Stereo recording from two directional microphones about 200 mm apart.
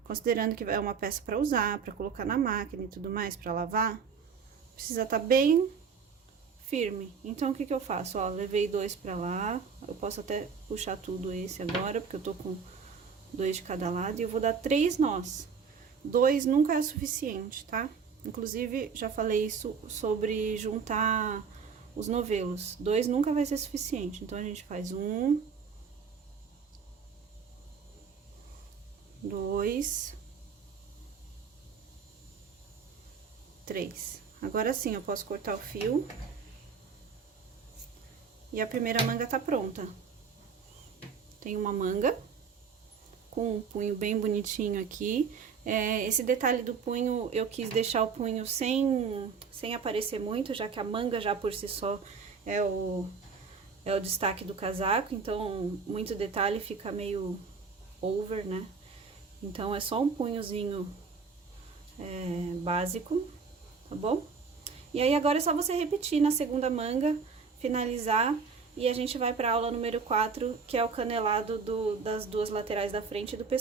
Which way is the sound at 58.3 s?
30° right (ahead or behind).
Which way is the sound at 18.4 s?
45° right (ahead or behind).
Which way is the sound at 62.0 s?
35° right (ahead or behind).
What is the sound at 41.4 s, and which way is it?
Speech, 40° right (ahead or behind).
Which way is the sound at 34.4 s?
45° right (ahead or behind).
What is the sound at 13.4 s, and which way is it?
Speech, 35° right (ahead or behind).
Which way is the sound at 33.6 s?
45° right (ahead or behind).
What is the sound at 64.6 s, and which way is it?
Speech, 30° right (ahead or behind).